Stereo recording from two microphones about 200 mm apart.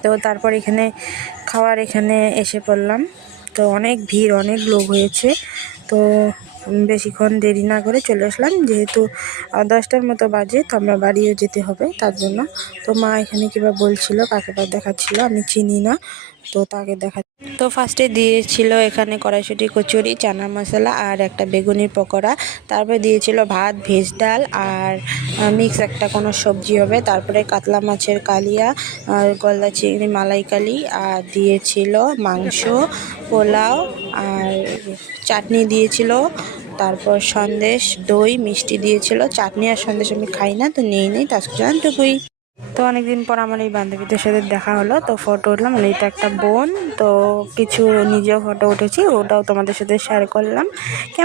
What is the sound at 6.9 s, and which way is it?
Speech, 45° right (ahead or behind).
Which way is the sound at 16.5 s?
40° right (ahead or behind).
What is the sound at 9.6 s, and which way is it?
Speech, 45° right (ahead or behind).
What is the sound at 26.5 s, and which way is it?
Speech, 45° right (ahead or behind).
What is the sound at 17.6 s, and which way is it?
Speech, 55° right (ahead or behind).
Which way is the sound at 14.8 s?
45° right (ahead or behind).